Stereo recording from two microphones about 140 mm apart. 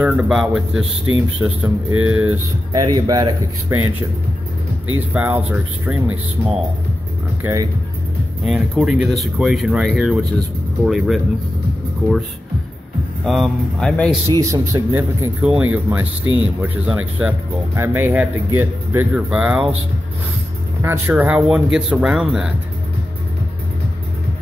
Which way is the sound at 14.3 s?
25° right (ahead or behind).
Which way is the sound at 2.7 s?
30° right (ahead or behind).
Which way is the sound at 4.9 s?
15° right (ahead or behind).